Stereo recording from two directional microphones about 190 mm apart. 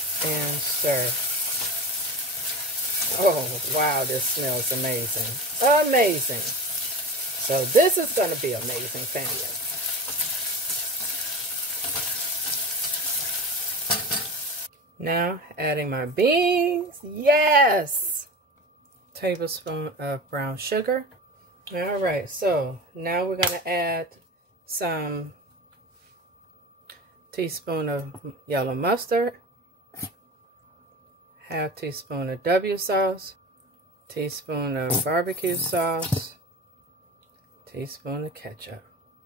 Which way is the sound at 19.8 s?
55° right (ahead or behind).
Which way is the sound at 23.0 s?
50° right (ahead or behind).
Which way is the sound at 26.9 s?
55° right (ahead or behind).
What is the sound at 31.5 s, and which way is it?
Speech, 55° right (ahead or behind).